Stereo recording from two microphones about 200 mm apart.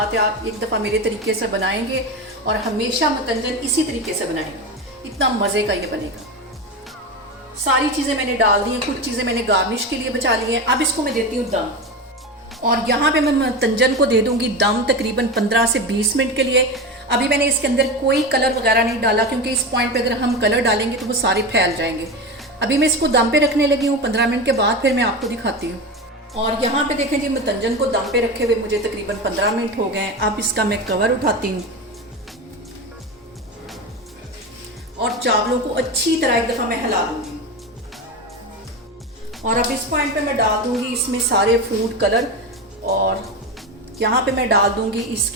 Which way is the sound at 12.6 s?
60° right (ahead or behind).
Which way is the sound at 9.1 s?
60° right (ahead or behind).